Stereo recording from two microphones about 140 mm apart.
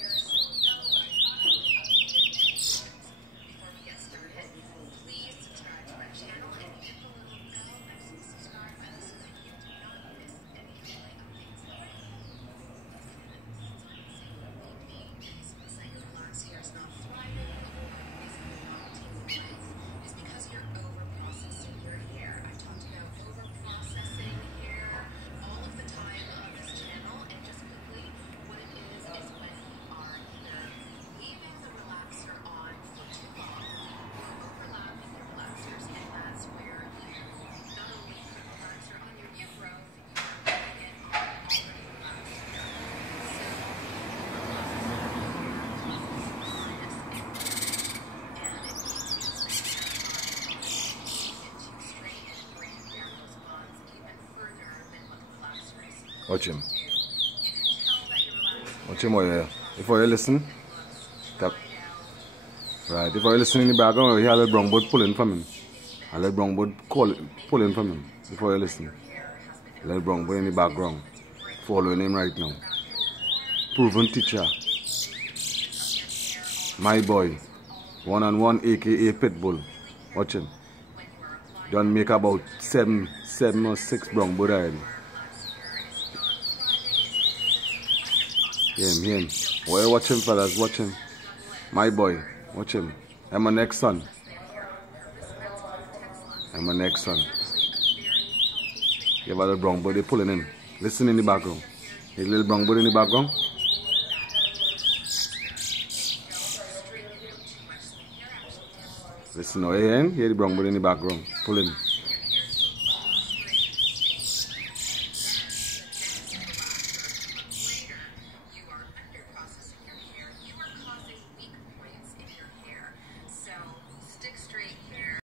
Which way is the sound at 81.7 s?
15° right (ahead or behind).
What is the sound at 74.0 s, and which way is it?
Speech, 15° right (ahead or behind).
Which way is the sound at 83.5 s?
15° right (ahead or behind).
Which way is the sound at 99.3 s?
15° right (ahead or behind).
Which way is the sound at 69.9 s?
15° right (ahead or behind).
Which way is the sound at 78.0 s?
15° right (ahead or behind).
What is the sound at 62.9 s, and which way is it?
Speech, 15° right (ahead or behind).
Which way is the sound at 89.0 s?
15° right (ahead or behind).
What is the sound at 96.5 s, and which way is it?
Speech, 10° right (ahead or behind).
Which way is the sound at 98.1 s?
90° right.